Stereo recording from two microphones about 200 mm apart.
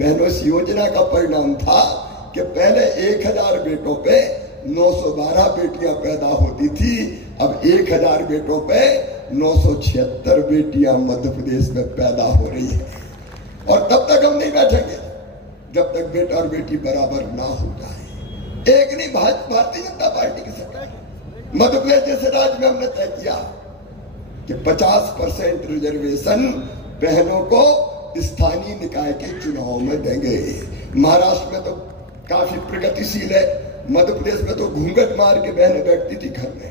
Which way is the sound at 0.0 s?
50° left (ahead or behind).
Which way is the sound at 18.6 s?
55° left (ahead or behind).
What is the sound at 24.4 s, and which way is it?
A man's voice, 50° left (ahead or behind).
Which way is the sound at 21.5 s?
55° left (ahead or behind).